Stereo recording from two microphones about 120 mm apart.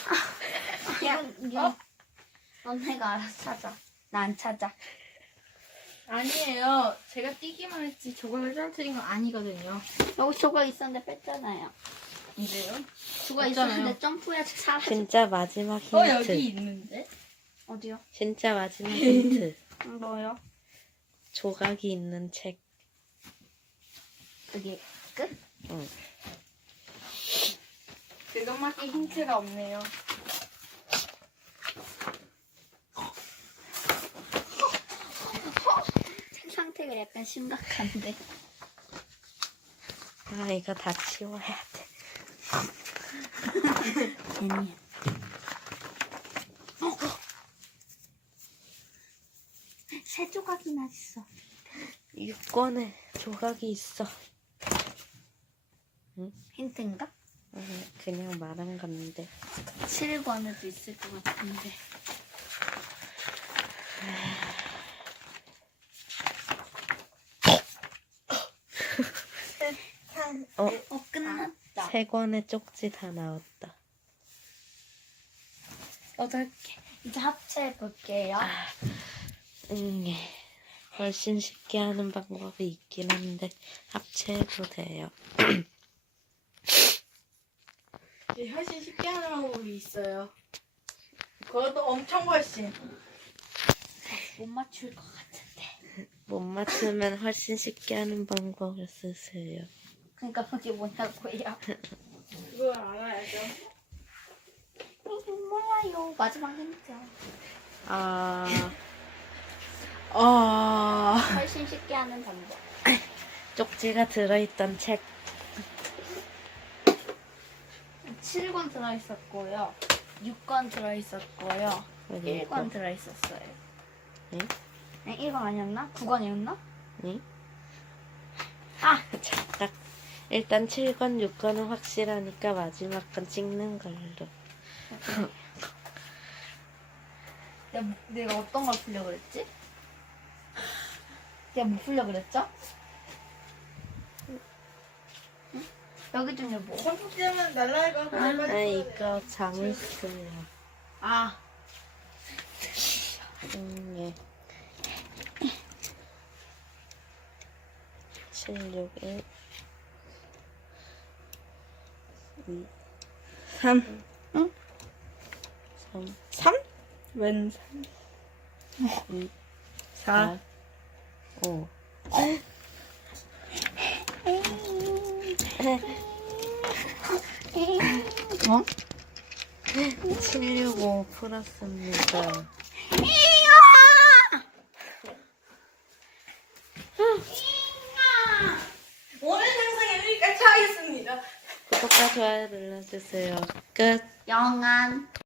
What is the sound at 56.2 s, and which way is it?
Speech, 5° right (ahead or behind).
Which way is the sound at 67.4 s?
Centre (ahead or behind).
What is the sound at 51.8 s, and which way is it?
Speech, 20° right (ahead or behind).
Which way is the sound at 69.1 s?
15° right (ahead or behind).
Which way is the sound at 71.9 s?
15° right (ahead or behind).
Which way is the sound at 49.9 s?
20° left (ahead or behind).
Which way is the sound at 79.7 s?
10° left (ahead or behind).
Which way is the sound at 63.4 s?
5° right (ahead or behind).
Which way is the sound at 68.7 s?
Centre (ahead or behind).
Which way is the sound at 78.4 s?
5° right (ahead or behind).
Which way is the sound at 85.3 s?
Centre (ahead or behind).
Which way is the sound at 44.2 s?
5° right (ahead or behind).